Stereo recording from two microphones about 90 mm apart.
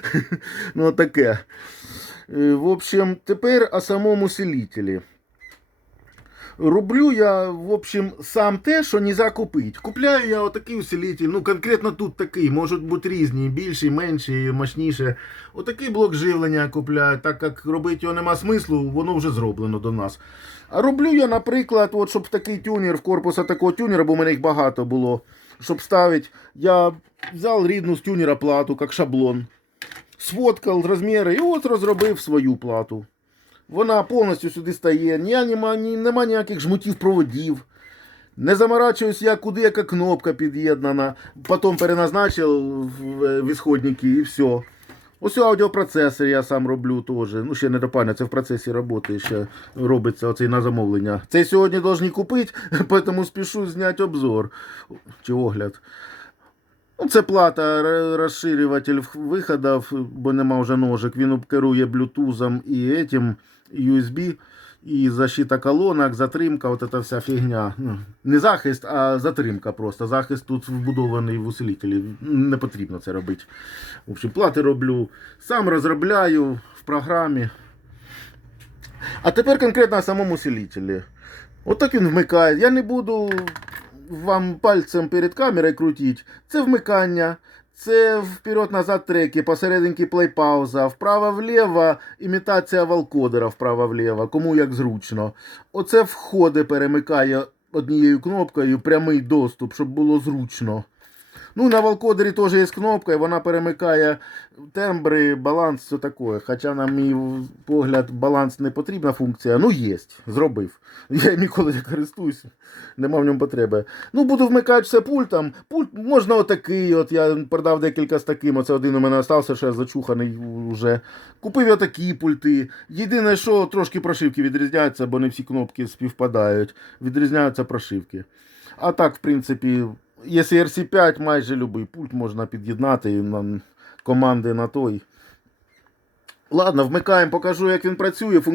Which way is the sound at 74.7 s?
45° left (ahead or behind).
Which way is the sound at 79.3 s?
55° left (ahead or behind).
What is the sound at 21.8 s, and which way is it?
Speech, 35° left (ahead or behind).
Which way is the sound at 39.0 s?
50° left (ahead or behind).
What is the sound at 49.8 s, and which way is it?
Speech, 60° left (ahead or behind).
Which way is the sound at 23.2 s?
40° left (ahead or behind).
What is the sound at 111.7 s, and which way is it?
Speech, 30° left (ahead or behind).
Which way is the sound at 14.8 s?
60° left (ahead or behind).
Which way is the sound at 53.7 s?
90° left.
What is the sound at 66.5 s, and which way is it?
Speech, 35° left (ahead or behind).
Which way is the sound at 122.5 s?
60° left (ahead or behind).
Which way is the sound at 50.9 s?
70° left (ahead or behind).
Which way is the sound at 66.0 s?
90° left.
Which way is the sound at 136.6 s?
40° left (ahead or behind).